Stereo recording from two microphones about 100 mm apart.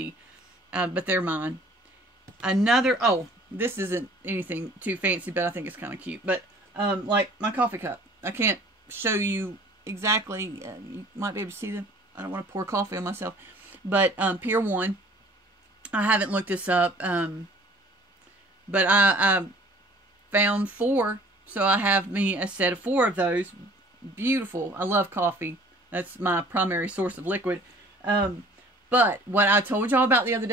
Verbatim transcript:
uh, but they're mine. Another, oh, this isn't anything too fancy, but I think it's kind of cute. But, um, like my coffee cup. I can't show you exactly. Uh, you might be able to see them. I don't want to pour coffee on myself. But, um, Pier one. I haven't looked this up. Um, but I, I found four. So I have me a set of four of those. Beautiful. I love coffee. That's my primary source of liquid. Um, but what I told y'all about the other day,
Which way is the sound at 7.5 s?
20° right (ahead or behind).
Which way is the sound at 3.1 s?
25° right (ahead or behind).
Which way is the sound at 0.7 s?
10° right (ahead or behind).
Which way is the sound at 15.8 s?
15° right (ahead or behind).